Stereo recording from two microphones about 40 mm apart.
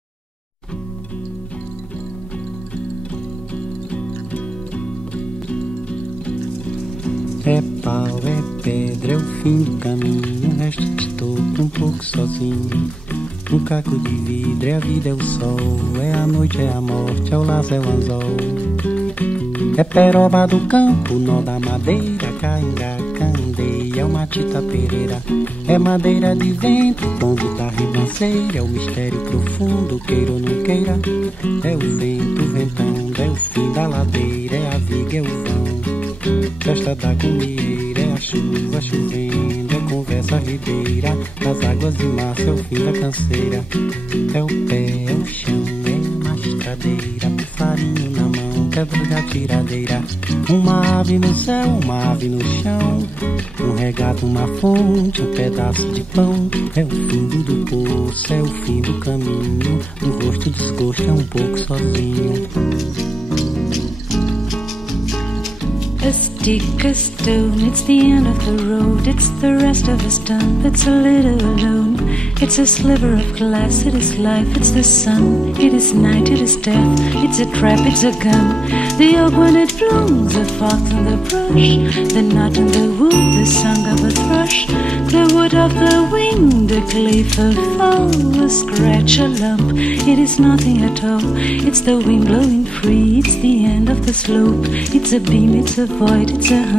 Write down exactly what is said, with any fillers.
É pau, é pedra, é o fim do caminho. O resto estou um pouco sozinho. Um caco de vidro, é a vida, é o sol. É a noite, é a morte, é o laço, é o anzol. É peroba do campo, nó da madeira. Caingá, candeia, é uma tita pereira. É madeira de vento, tom de tarribanceira. É o mistério profundo, queira ou não queira. É o vento ventando, é o fim da ladeira. É a viga, é o vão. Festa da gomieira, é a chuva chovendo, é conversa ribeira, das águas de março é o fim da canseira. É o pé, é o chão, é uma estradeira, passarinho na mão, pedra da tiradeira. Uma ave no céu, uma ave no chão, um regato, uma fonte, um pedaço de pão. É o fundo do poço, é o fim do caminho, no rosto desgosto é um pouco sozinho. A stick, a stone, it's the end of the road. It's the rest of us done, it's a little alone. It's a sliver of glass, it is life, it's the sun. It is night, it is death, it's a trap, it's a gun. The oak when it blooms, the fox in the brush, the knot in the wood, the song of a thrush. The wood of the wind, the cliff of fall, a scratch, a lump, it is nothing at all. It's the wind blowing free, it's the end of the slope. It's a beam, it's a void, it's a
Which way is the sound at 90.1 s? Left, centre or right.
Left.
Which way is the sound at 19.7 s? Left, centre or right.
Left.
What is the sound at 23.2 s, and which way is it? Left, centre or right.
Music, left.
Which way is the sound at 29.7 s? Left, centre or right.
Left.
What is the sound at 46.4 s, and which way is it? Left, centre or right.
Music, left.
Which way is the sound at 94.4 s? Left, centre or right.
Centre.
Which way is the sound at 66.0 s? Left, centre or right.
Left.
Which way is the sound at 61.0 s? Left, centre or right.
Left.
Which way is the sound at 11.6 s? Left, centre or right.
Left.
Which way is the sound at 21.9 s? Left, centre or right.
Left.